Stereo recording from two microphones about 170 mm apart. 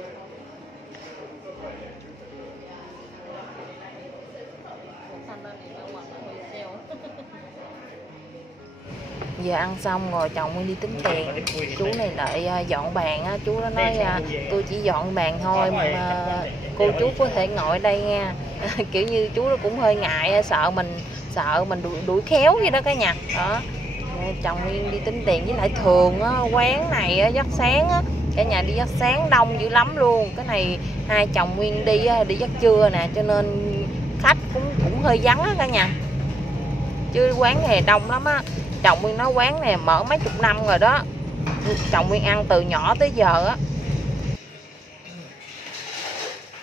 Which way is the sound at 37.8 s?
10° left (ahead or behind).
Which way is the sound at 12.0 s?
Centre (ahead or behind).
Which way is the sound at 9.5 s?
15° left (ahead or behind).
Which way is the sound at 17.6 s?
15° left (ahead or behind).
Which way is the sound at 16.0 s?
20° left (ahead or behind).